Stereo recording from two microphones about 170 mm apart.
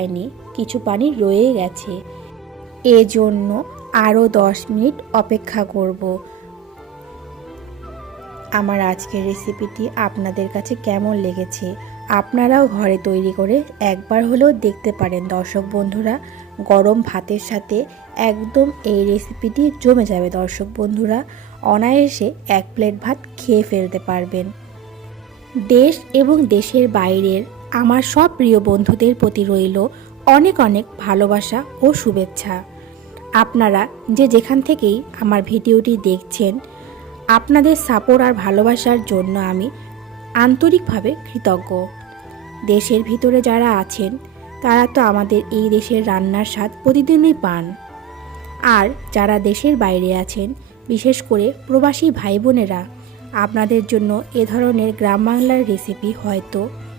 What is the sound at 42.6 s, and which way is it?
A woman's voice, 60° right (ahead or behind).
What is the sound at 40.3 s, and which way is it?
Speech, 60° right (ahead or behind).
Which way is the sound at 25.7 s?
55° right (ahead or behind).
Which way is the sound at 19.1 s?
45° right (ahead or behind).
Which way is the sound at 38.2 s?
65° right (ahead or behind).